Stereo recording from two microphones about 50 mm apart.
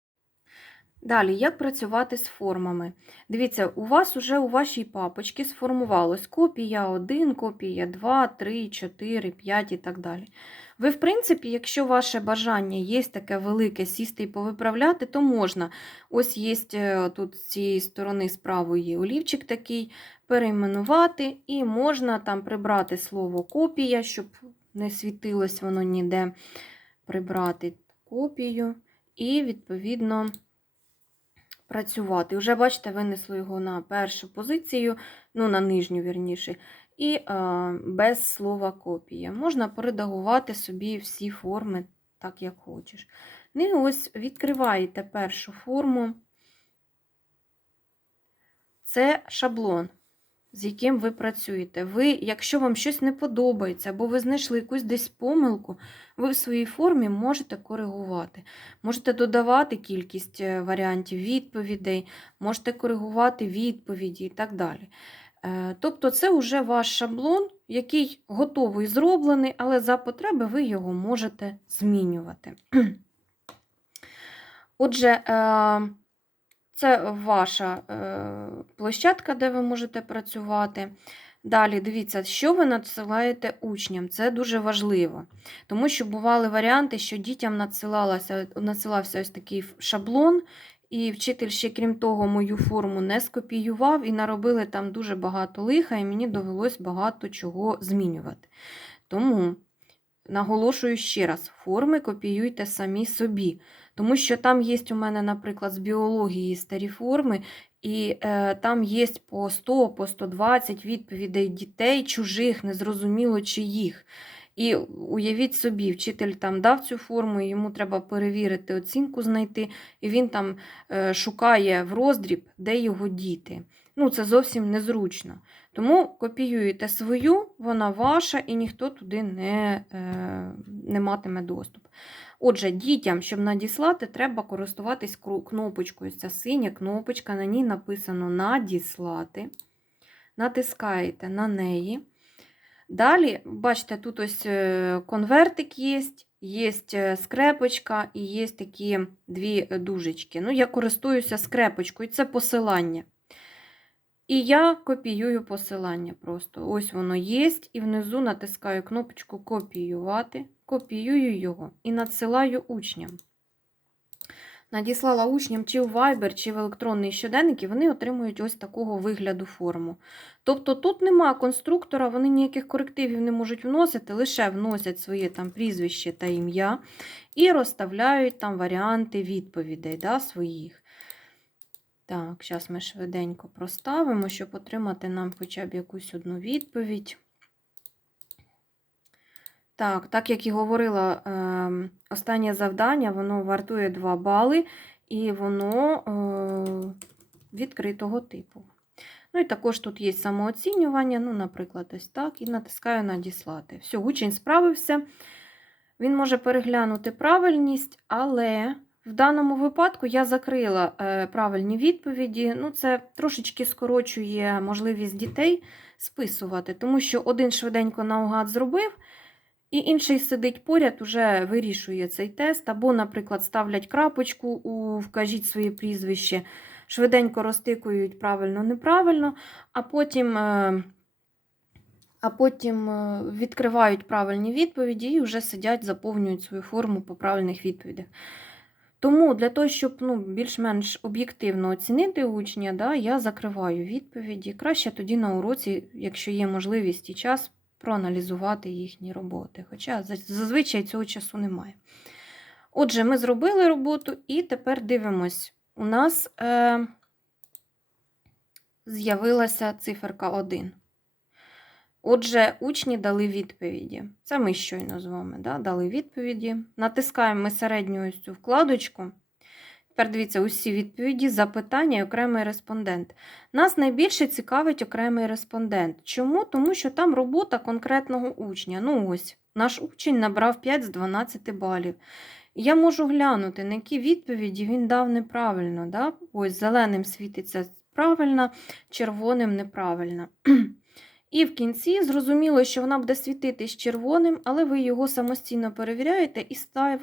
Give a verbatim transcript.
Далі, як працювати з формами? Дивіться, у вас уже у вашій папочці сформувалось копія один, копія два, три, чотири, п'ять і так далі. Ви, в принципі, якщо ваше бажання є таке велике сісти і повиправляти, то можна. Ось є тут з цієї сторони з правої олівчик такий, перейменувати і можна там прибрати слово копія, щоб не світилось воно ніде. Прибрати копію і, відповідно, працювати. Уже, бачите, винесло його на першу позицію, ну, на нижню, вірніше, і а, без слова копія. Можна поредагувати собі всі форми так, як хочеш. Ну і ось відкриваєте першу форму. Це шаблон, з яким ви працюєте. Ви, якщо вам щось не подобається, або ви знайшли якусь десь помилку, ви в своїй формі можете коригувати. Можете додавати кількість варіантів відповідей, можете коригувати відповіді і так далі. Тобто це вже ваш шаблон, який готовий, зроблений, але за потреби ви його можете змінювати. Отже, це ваша площадка, де ви можете працювати. Далі, дивіться, що ви надсилаєте учням. Це дуже важливо. Тому що бували варіанти, що дітям надсилався, надсилався ось такий шаблон, і вчитель ще, крім того, мою форму не скопіював, і наробили там дуже багато лиха, і мені довелось багато чого змінювати. Тому наголошую ще раз, форми копіюйте самі собі. Тому що там є у мене, наприклад, з біології старі форми, і е, там є по сто, по сто двадцять відповідей дітей, чужих, незрозуміло чиїх. І уявіть собі, вчитель там дав цю форму, йому треба перевірити, оцінку знайти, і він там е, шукає в роздріб, де його діти. Ну, це зовсім незручно. Тому копіюєте свою, вона ваша, і ніхто туди не, е, не матиме доступ. Отже, дітям, щоб надіслати, треба користуватись кнопочкою. Ця синя кнопочка, на ній написано «Надіслати». Натискаєте на неї. Далі, бачите, тут ось конвертик є, є скрепочка і є такі дві дужечки. Ну, я користуюся скрепочкою, це посилання. І я копіюю посилання просто. Ось воно є, і внизу натискаю кнопочку «Копіювати», копіюю його і надсилаю учням. Надіслала учням чи в Viber, чи в електронний щоденник, і вони отримують ось такого вигляду форму. Тобто тут нема конструктора, вони ніяких корективів не можуть вносити, лише вносять своє там прізвище та ім'я і розставляють там варіанти відповідей, да, своїх. Так, зараз ми швиденько проставимо, щоб отримати нам хоча б якусь одну відповідь. Так, так як і говорила, е, останнє завдання, воно вартує два бали, і воно е, відкритого типу. Ну і також тут є самооцінювання, ну, наприклад, ось так, і натискаю «Надіслати». Все, учень справився. Він може переглянути правильність, але в даному випадку я закрила е, правильні відповіді. Ну, це трошечки скорочує можливість дітей списувати, тому що один швиденько наугад зробив, і інший сидить поряд, уже вирішує цей тест, або, наприклад, ставлять крапочку у «Вкажіть своє прізвище», швиденько розтикують правильно-неправильно, а потім, а потім відкривають правильні відповіді і вже сидять, заповнюють свою форму по правильних відповідях. Тому для того, щоб ну, більш-менш об'єктивно оцінити учня, да, я закриваю відповіді. Краще тоді на уроці, якщо є можливість і час, проаналізувати їхні роботи. Хоча зазвичай цього часу немає. Отже, ми зробили роботу і тепер дивимось. У нас е, з'явилася циферка один. Отже, учні дали відповіді. Це ми щойно з вами да, дали відповіді. Натискаємо ми середню ось цю вкладочку. Тепер дивіться, усі відповіді, запитання і окремий респондент. Нас найбільше цікавить окремий респондент. Чому? Тому що там робота конкретного учня. Ну ось, наш учень набрав п'ять з дванадцяти балів. Я можу глянути, на які відповіді він дав неправильно. Да? Ось зеленим світиться правильно, червоним неправильно. І в кінці зрозуміло, що вона буде світитись червоним, але ви його самостійно перевіряєте і ставите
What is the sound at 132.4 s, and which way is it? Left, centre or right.
Speech, centre.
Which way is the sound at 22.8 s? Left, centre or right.
Left.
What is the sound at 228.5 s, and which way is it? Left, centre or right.
Speech, right.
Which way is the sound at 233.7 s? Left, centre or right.
Centre.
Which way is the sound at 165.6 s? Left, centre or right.
Right.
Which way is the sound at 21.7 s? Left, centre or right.
Left.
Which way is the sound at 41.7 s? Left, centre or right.
Left.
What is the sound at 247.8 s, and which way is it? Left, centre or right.
A woman's voice, centre.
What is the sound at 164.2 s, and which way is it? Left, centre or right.
Clicking, centre.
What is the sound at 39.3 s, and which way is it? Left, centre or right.
Speech, centre.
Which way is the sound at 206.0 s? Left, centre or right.
Right.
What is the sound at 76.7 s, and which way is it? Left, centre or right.
A woman's voice, centre.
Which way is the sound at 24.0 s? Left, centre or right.
Right.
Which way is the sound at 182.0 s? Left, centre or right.
Centre.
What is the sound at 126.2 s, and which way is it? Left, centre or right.
Speech, centre.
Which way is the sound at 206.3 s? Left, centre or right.
Right.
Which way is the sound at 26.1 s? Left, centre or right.
Left.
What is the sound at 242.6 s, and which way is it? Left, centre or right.
Speech, centre.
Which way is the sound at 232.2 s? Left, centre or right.
Left.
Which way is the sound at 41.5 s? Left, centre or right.
Left.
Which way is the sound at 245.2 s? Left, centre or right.
Centre.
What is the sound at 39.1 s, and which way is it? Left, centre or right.
Speech, left.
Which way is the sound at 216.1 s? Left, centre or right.
Centre.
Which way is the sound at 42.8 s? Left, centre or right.
Left.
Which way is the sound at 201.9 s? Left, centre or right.
Centre.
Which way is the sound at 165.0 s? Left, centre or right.
Right.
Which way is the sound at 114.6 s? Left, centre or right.
Centre.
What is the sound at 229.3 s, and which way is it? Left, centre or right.
Speech, centre.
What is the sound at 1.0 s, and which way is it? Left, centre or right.
Speech, centre.